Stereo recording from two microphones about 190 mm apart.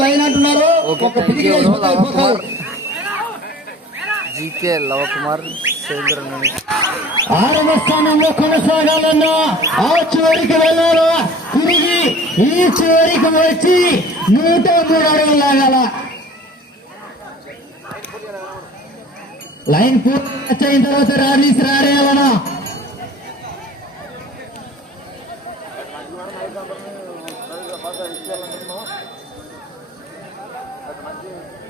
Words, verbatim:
GK Lavakumar ఆరవ స్థానంలో కొనసాగాలన్నా ఆ చివరికి వెళ్ళాలా, తిరిగి ఈ చివరికి వచ్చి నూట మూడు అడుగులు లాగాల. లైన్ పూర్తి అయిన తర్వాత రాజీస్ రారేయాలన్నా.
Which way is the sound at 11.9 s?
35° left (ahead or behind).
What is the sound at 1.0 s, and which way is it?
Speech, 30° right (ahead or behind).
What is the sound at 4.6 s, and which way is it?
Speech, 15° right (ahead or behind).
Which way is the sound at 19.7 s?
50° left (ahead or behind).